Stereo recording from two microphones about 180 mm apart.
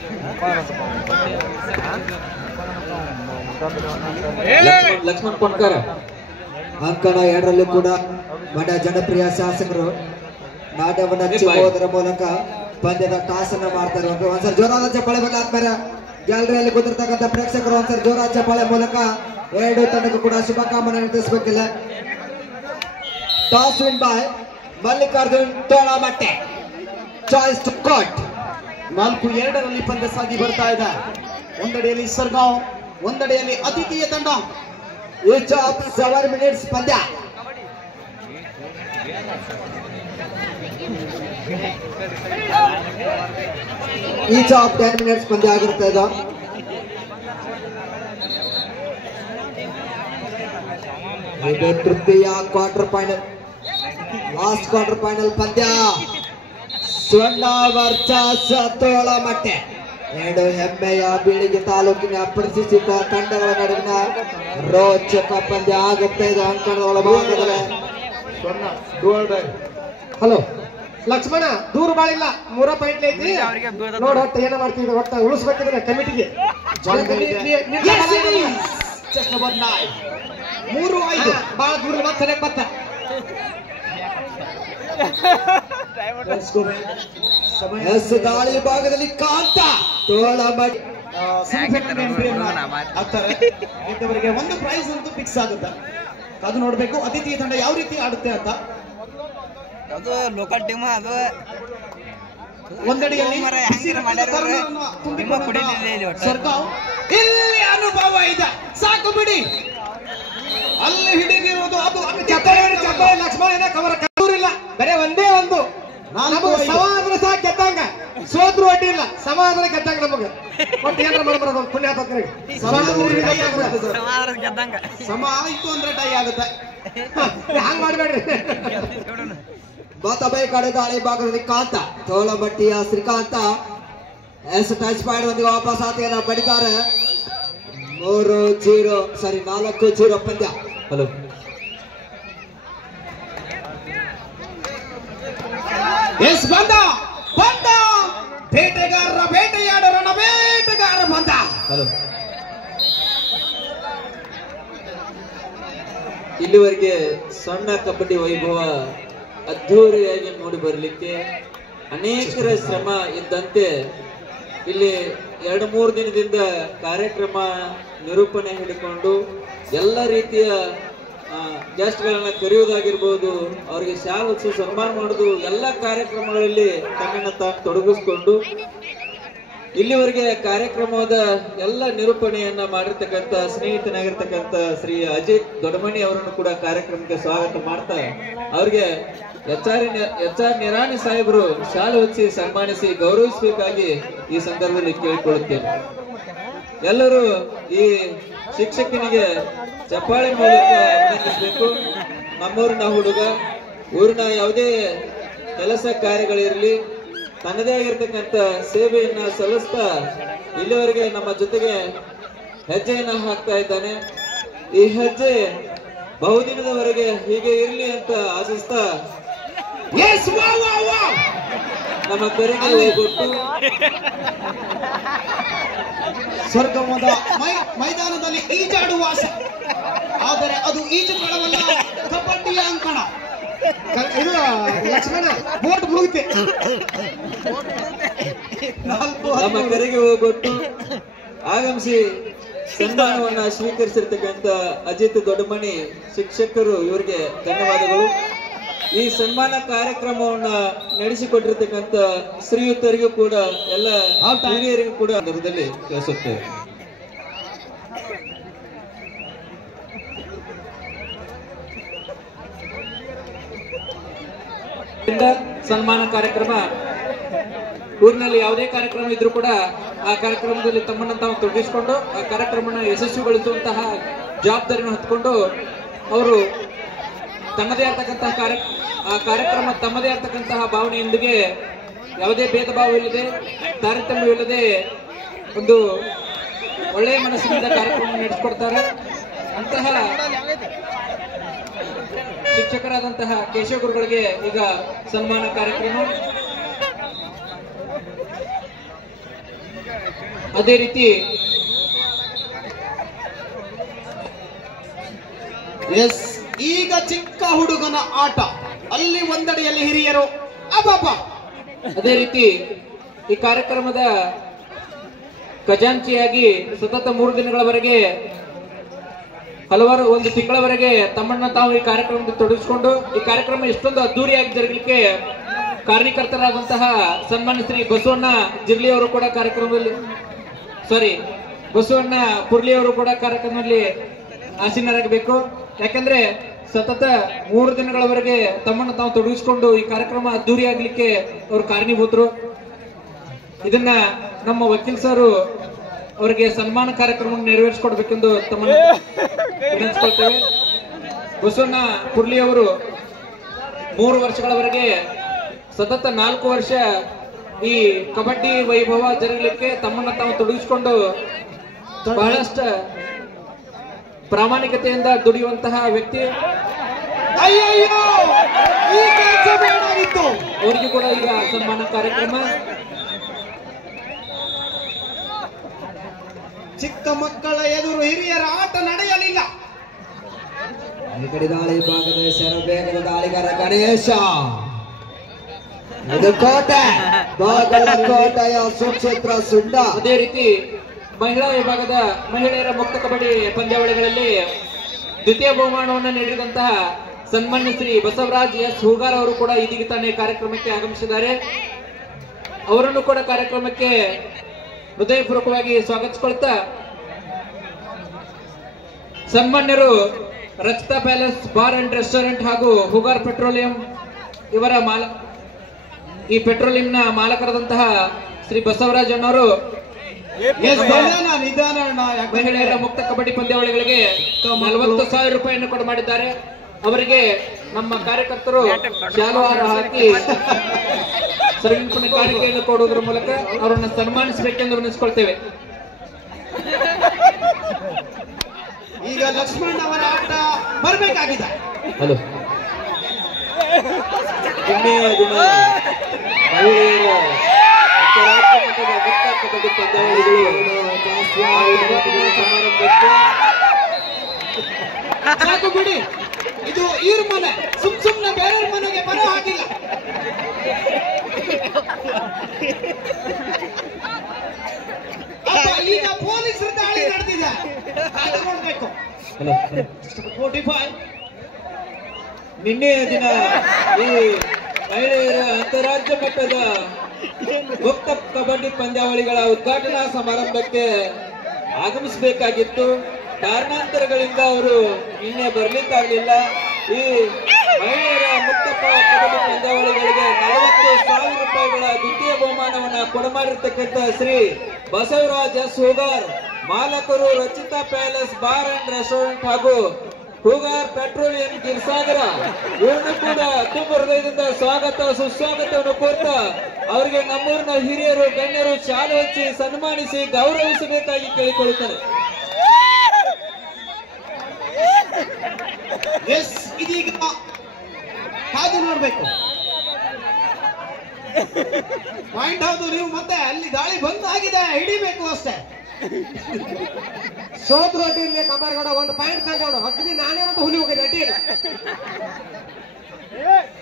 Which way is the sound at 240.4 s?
40° right (ahead or behind).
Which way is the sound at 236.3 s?
55° right (ahead or behind).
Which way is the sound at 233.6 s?
50° right (ahead or behind).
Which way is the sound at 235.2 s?
40° left (ahead or behind).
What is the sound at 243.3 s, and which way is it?
A man's voice, 25° left (ahead or behind).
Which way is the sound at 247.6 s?
60° right (ahead or behind).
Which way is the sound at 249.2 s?
25° left (ahead or behind).